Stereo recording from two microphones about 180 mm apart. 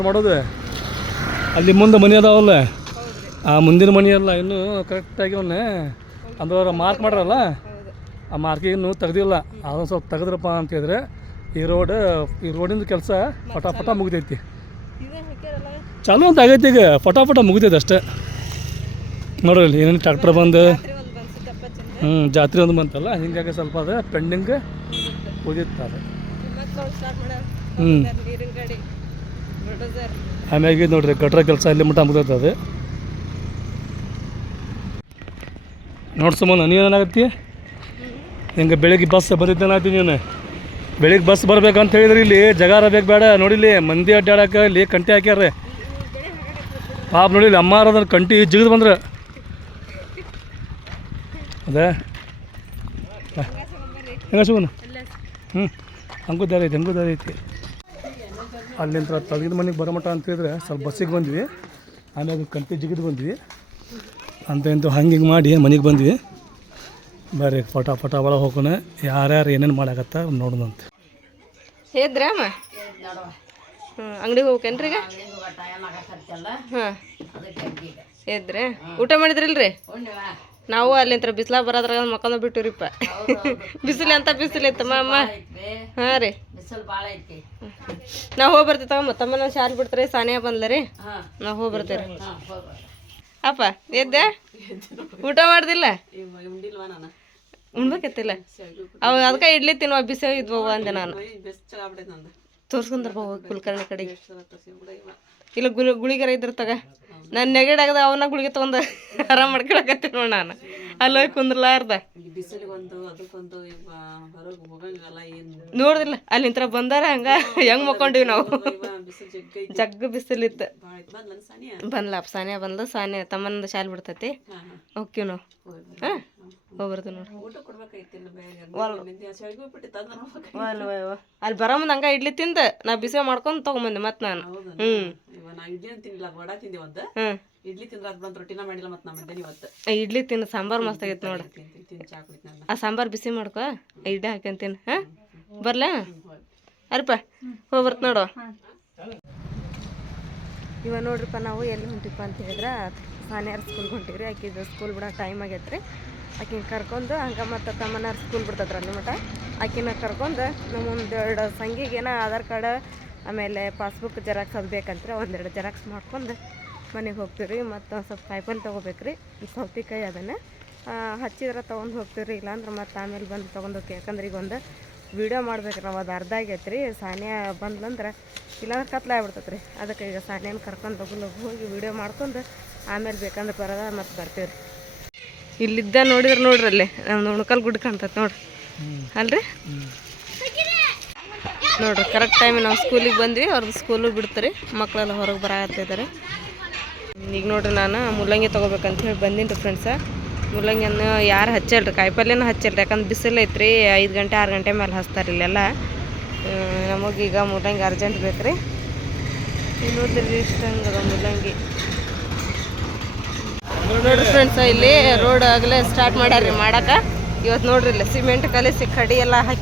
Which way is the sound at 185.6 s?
5° left (ahead or behind).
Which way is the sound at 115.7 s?
5° left (ahead or behind).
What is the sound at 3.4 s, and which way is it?
Speech, 35° right (ahead or behind).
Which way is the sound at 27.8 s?
40° right (ahead or behind).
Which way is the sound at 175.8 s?
5° right (ahead or behind).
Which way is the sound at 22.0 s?
40° right (ahead or behind).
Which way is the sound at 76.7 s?
Centre (ahead or behind).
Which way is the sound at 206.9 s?
5° left (ahead or behind).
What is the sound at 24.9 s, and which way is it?
Vehicle, 40° left (ahead or behind).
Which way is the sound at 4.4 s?
30° left (ahead or behind).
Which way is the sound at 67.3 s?
15° right (ahead or behind).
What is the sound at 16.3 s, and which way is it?
Speech, centre (ahead or behind).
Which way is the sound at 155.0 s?
10° right (ahead or behind).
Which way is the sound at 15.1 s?
45° left (ahead or behind).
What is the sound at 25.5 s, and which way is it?
Speech, 25° left (ahead or behind).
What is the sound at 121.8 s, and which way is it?
Speech, 10° left (ahead or behind).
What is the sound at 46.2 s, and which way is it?
Clip-clop, 45° left (ahead or behind).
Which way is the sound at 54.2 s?
45° left (ahead or behind).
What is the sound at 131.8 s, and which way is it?
Speech, centre (ahead or behind).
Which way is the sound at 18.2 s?
45° right (ahead or behind).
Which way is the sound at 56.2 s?
30° left (ahead or behind).